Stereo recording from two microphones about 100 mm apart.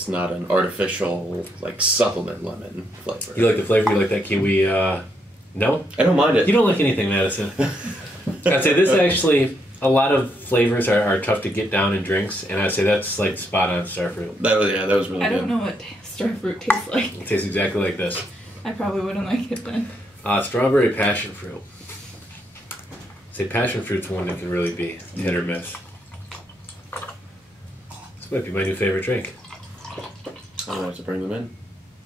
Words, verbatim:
It's not an artificial, like, supplement lemon flavor. You like the flavor? You like that kiwi? Uh, no? I don't mind it. You don't like anything, Madison. I'd say this actually, a lot of flavors are, are tough to get down in drinks, and I'd say that's like spot on Starfruit. That was, yeah, that was really I good. I don't know what Starfruit tastes like. It tastes exactly like this. I probably wouldn't like it then. Uh, strawberry passion fruit. I'd say passion fruit's one that can really be hit or miss. This might be my new favorite drink. I'm going to have to bring them in.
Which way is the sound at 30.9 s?
10° right (ahead or behind).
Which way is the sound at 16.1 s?
10° left (ahead or behind).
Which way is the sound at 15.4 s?
5° left (ahead or behind).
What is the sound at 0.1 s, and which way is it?
Speech, 15° right (ahead or behind).